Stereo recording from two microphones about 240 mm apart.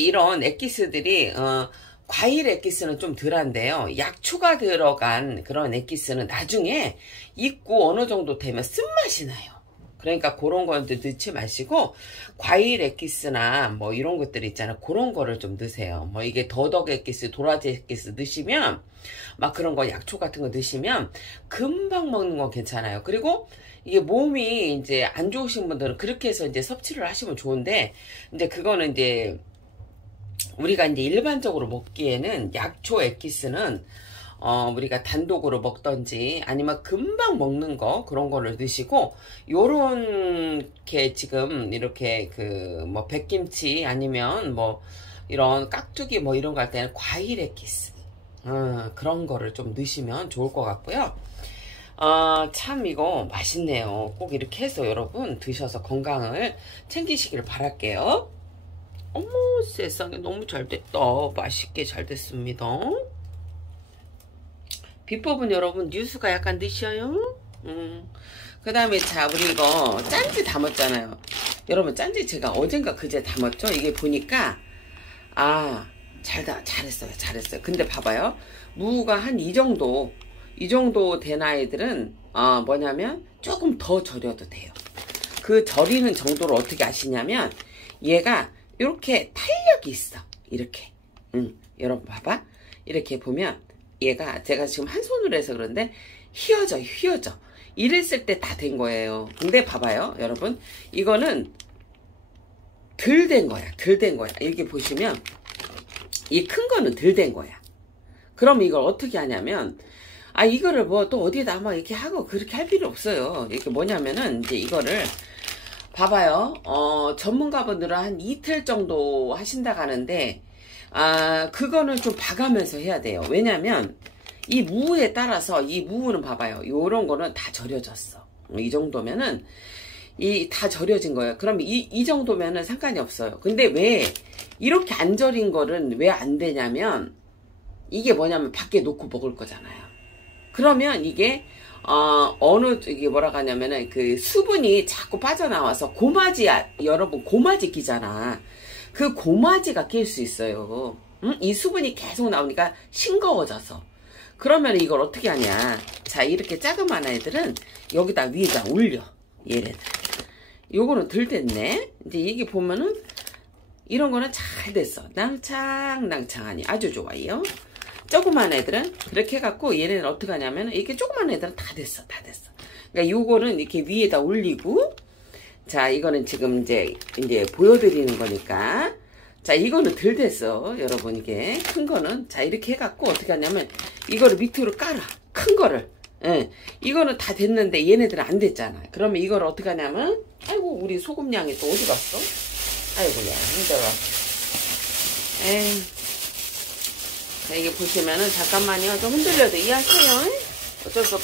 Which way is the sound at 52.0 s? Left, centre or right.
Centre.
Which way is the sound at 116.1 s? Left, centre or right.
Centre.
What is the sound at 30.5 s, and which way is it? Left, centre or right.
Speech, centre.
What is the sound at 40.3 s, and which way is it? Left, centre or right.
Speech, left.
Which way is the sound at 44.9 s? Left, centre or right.
Centre.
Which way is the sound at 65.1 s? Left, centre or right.
Centre.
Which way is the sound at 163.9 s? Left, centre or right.
Centre.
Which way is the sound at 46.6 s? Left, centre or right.
Centre.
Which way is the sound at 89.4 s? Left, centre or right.
Centre.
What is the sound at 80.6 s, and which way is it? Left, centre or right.
Speech, centre.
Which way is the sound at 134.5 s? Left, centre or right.
Centre.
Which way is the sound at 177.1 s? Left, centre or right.
Centre.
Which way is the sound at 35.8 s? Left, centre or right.
Centre.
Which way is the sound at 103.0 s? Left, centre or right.
Centre.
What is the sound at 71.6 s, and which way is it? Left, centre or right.
Speech, centre.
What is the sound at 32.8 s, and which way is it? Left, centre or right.
Speech, centre.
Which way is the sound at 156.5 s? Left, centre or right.
Centre.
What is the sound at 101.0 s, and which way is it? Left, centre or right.
Speech, centre.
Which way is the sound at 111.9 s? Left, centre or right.
Centre.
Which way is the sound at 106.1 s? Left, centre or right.
Centre.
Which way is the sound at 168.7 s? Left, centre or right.
Centre.